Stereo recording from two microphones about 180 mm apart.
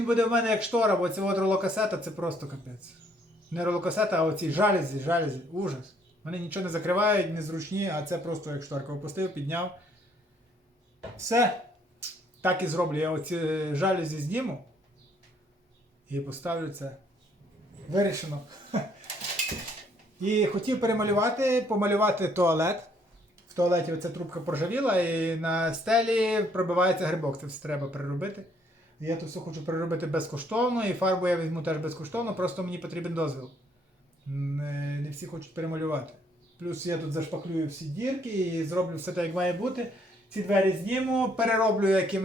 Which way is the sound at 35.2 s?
15° right (ahead or behind).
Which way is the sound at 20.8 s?
15° right (ahead or behind).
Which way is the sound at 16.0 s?
10° right (ahead or behind).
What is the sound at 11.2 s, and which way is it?
Speech, 15° right (ahead or behind).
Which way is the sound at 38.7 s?
10° right (ahead or behind).